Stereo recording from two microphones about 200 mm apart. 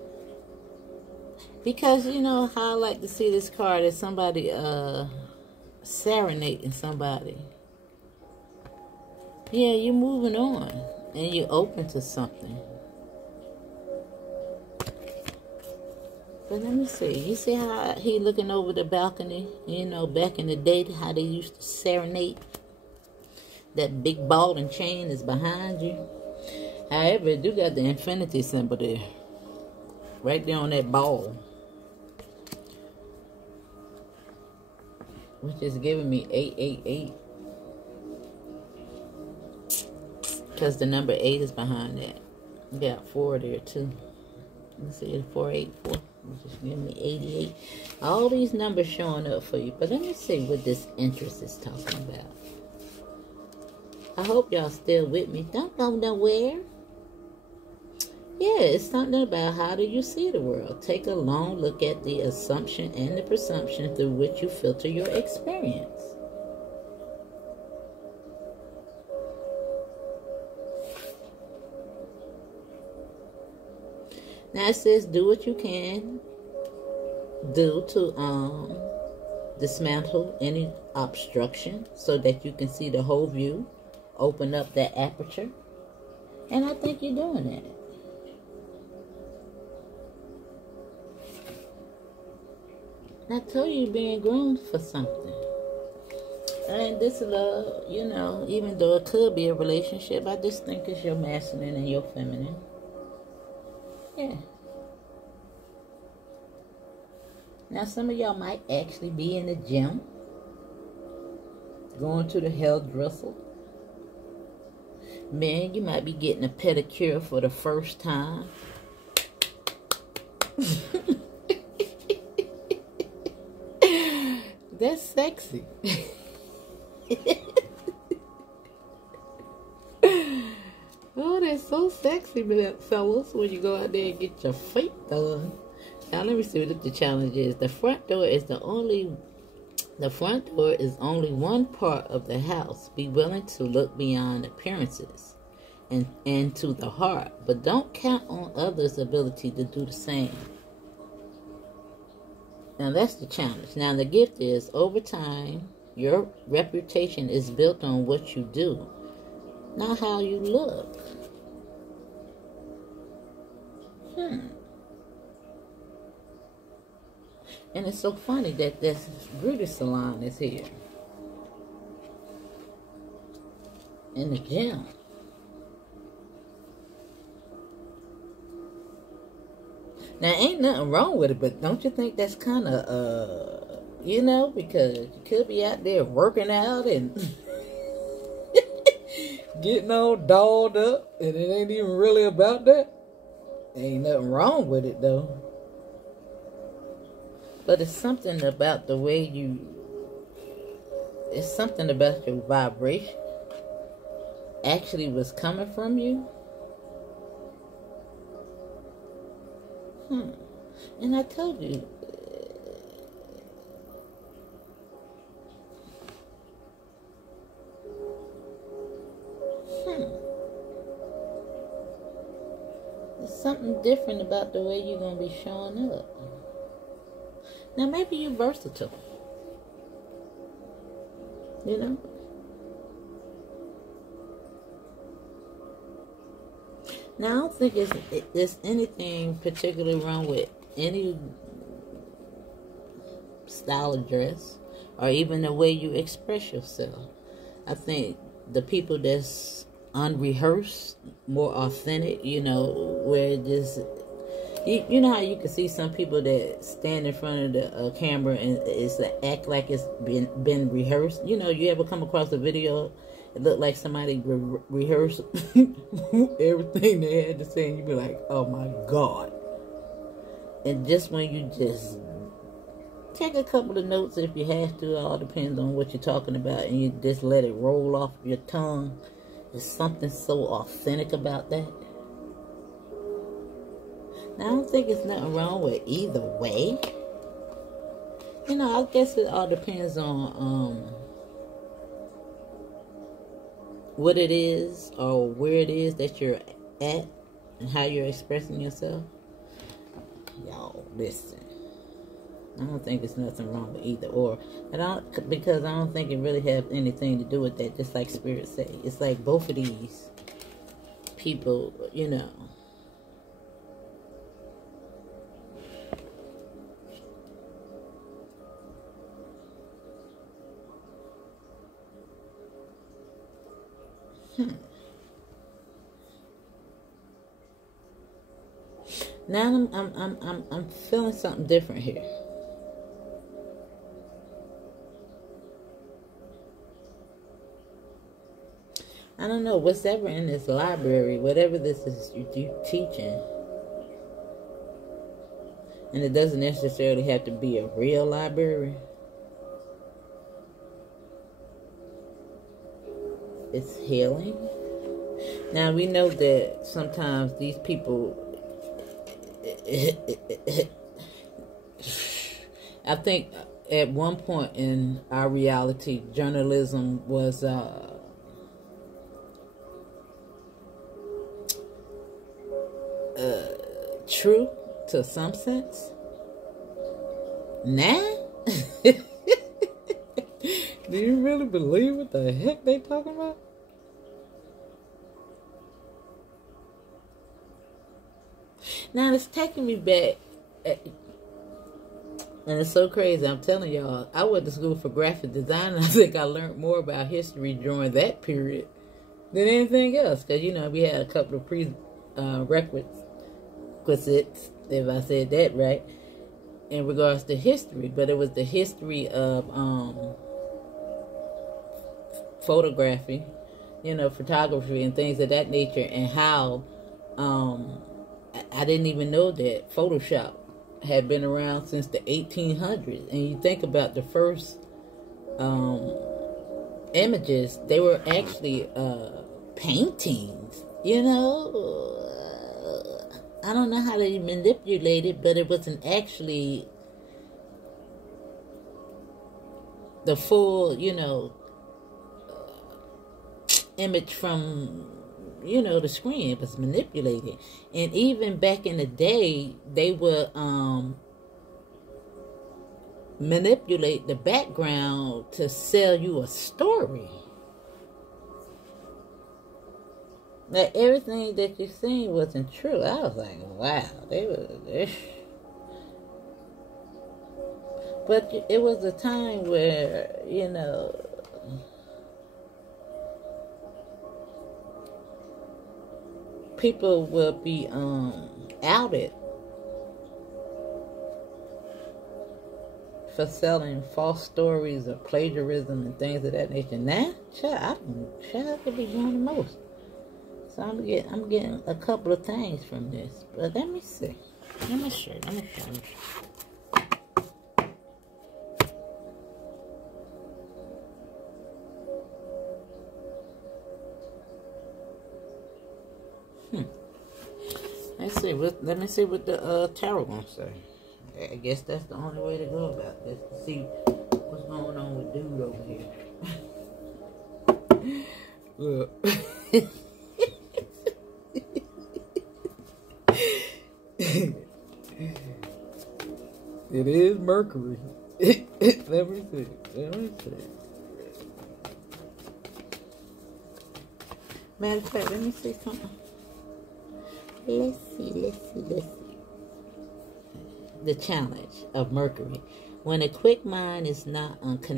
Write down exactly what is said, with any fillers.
Because, you know, how I like to see this card is somebody uh, serenading somebody. Yeah, you're moving on. And you're open to something. But let me see. You see how he looking over the balcony? You know, back in the day, how they used to serenade? That big ball and chain is behind you. However, you do got the infinity symbol there. Right there on that ball. Which is giving me eight eight eight. Because the number eight is behind that. You got four there too. Let's see, it's four eight four. Which is giving me eighty-eight. All these numbers showing up for you. But let me see what this interest is talking about. I hope y'all still with me. Don't go nowhere. Yeah, it's something about how do you see the world. Take a long look at the assumption and the presumption through which you filter your experience. Now it says do what you can do to um, dismantle any obstruction so that you can see the whole view. Open up that aperture. And I think you're doing that. I told you you're being groomed for something. And this love, you know, even though it could be a relationship, I just think it's your masculine and your feminine. Yeah. Now, some of y'all might actually be in the gym. Going to the hairdresser. Man, you might be getting a pedicure for the first time. That's sexy. Oh, that's so sexy, fellas, when you go out there and get your feet done. Now, let me see what the challenge is. The front door is the only... The front door is only one part of the house. Be willing to look beyond appearances and, and to the heart. But don't count on others' ability to do the same. Now, that's the challenge. Now, the gift is, over time, your reputation is built on what you do, not how you look. Hmm. And it's so funny that this beauty salon is here. In the gym. Now, ain't nothing wrong with it, but don't you think that's kind of, uh, you know, because you could be out there working out and getting all dolled up, and it ain't even really about that. Ain't nothing wrong with it, though. But it's something about the way you, it's something about your vibration actually was coming from you. Hmm. And I told you, hmm. There's something different about the way you're going to be showing up. Now, maybe you're versatile. You know? Now, I don't think it's, it, there's anything particularly wrong with any style of dress or even the way you express yourself. I think the people that's unrehearsed, more authentic, you know, where it just... You, you know how you can see some people that stand in front of the uh, camera and it's a act like it's been been rehearsed. You know, you ever come across a video, it looked like somebody re rehearsed everything they had to say, and you be like, oh my God. And just when you just take a couple of notes if you have to, it all depends on what you're talking about, and you just let it roll off your tongue. There's something so authentic about that. I don't think it's nothing wrong with either way. You know, I guess it all depends on um, what it is or where it is that you're at and how you're expressing yourself. Y'all, listen. I don't think there's nothing wrong with either or. And I don't, because I don't think it really has anything to do with that, just like Spirit say. It's like both of these people, you know. Hmm. Now I'm I'm I'm I'm I'm feeling something different here. I don't know what's ever in this library, whatever this is you, you teaching, and it doesn't necessarily have to be a real library. It's healing. Now we know that sometimes these people, I think at one point in our reality, journalism was uh, uh, true to some sense. Now, do you really believe what the heck they talking about? Now, it's taking me back, and it's so crazy. I'm telling y'all, I went to school for graphic design, and I think I learned more about history during that period than anything else. Because, you know, we had a couple of prerequisites, if I said that right, in regards to history. But it was the history of um, photography, you know, photography and things of that nature, and how... Um, I didn't even know that Photoshop had been around since the eighteen hundreds. And you think about the first um, images, they were actually uh, paintings, you know. I don't know how they manipulated, but it wasn't actually the full, you know, image from... you know, the screen. It was manipulated. And even back in the day, they would um, manipulate the background to sell you a story. Like, everything that you seen wasn't true. I was like, wow, they were... But it was a time where, you know... people will be um, outed for selling false stories or plagiarism and things of that nature. Now, child, I don't, child could be doing the most. So I'm getting, I'm getting a couple of things from this. But let me see. Let me show. Let me show. Let me show. Let's see. What, let me see what the uh, tarot gonna say. I guess that's the only way to go about this. To see what's going on with dude over here. Look. It is Mercury. Let me see. Let me see. Matter of fact, let me see something. Let's see, let's see, let's see. The challenge of Mercury. When a quick mind is not unconnected.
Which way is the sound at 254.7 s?
15° left (ahead or behind).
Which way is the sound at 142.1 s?
15° left (ahead or behind).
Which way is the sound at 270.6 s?
15° left (ahead or behind).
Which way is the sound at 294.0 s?
15° left (ahead or behind).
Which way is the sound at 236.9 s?
15° left (ahead or behind).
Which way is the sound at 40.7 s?
20° left (ahead or behind).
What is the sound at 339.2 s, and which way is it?
Speech, 20° left (ahead or behind).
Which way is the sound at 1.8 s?
20° left (ahead or behind).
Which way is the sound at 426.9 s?
25° left (ahead or behind).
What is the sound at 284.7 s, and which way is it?
Speech, 15° left (ahead or behind).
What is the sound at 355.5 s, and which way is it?
Speech, 15° left (ahead or behind).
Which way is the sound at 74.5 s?
15° left (ahead or behind).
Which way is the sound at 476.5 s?
15° left (ahead or behind).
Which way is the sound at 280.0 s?
10° left (ahead or behind).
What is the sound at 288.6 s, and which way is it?
A woman's voice, 20° left (ahead or behind).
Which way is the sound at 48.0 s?
15° left (ahead or behind).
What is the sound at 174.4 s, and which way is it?
Speech, 15° left (ahead or behind).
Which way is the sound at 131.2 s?
15° left (ahead or behind).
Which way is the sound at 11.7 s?
40° left (ahead or behind).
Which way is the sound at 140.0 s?
15° left (ahead or behind).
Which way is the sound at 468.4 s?
20° left (ahead or behind).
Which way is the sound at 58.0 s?
15° left (ahead or behind).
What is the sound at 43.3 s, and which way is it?
Speech, 25° left (ahead or behind).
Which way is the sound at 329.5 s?
20° left (ahead or behind).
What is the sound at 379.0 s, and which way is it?
Laughter, 20° left (ahead or behind).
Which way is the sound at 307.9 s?
10° left (ahead or behind).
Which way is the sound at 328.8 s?
20° left (ahead or behind).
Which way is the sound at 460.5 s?
15° left (ahead or behind).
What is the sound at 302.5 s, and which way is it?
Speech, 15° left (ahead or behind).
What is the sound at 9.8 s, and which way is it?
Speech, 25° left (ahead or behind).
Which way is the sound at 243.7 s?
20° left (ahead or behind).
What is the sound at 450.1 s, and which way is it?
Speech, 25° left (ahead or behind).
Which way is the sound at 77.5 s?
15° left (ahead or behind).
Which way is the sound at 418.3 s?
25° left (ahead or behind).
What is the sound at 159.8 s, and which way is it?
Speech, 15° left (ahead or behind).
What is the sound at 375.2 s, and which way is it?
Speech, 20° left (ahead or behind).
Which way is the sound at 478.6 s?
15° left (ahead or behind).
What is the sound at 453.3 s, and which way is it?
Speech, 20° left (ahead or behind).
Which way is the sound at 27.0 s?
20° left (ahead or behind).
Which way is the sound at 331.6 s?
15° left (ahead or behind).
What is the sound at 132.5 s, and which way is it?
Speech, 15° left (ahead or behind).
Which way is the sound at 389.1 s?
25° left (ahead or behind).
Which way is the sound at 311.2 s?
20° left (ahead or behind).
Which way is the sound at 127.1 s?
15° left (ahead or behind).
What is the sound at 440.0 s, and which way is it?
Speech, 25° left (ahead or behind).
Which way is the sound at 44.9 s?
25° left (ahead or behind).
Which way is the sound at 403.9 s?
15° left (ahead or behind).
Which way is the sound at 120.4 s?
15° left (ahead or behind).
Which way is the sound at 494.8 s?
25° left (ahead or behind).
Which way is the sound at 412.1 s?
25° left (ahead or behind).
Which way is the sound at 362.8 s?
20° left (ahead or behind).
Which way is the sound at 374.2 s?
20° left (ahead or behind).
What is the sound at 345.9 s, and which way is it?
Speech, 15° left (ahead or behind).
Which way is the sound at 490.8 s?
15° left (ahead or behind).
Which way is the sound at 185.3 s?
15° left (ahead or behind).